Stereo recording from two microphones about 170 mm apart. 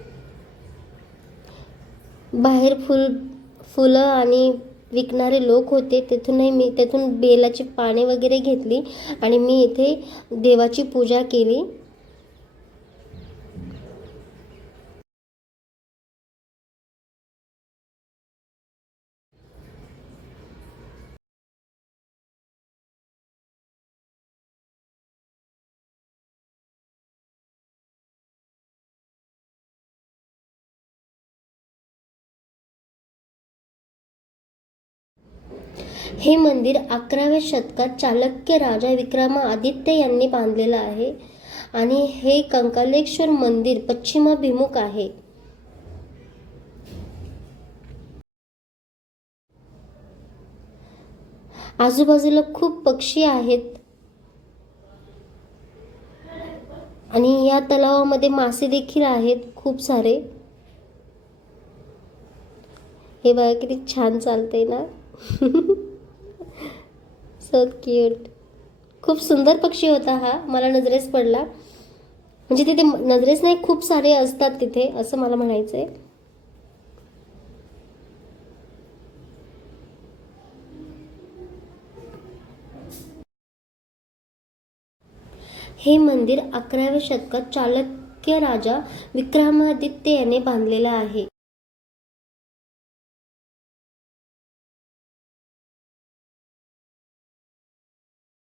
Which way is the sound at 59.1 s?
30° left (ahead or behind).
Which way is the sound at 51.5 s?
35° left (ahead or behind).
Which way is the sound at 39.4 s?
40° left (ahead or behind).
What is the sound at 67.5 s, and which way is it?
A woman's voice, 30° left (ahead or behind).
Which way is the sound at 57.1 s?
35° left (ahead or behind).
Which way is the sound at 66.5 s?
35° left (ahead or behind).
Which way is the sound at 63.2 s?
30° left (ahead or behind).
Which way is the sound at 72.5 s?
35° left (ahead or behind).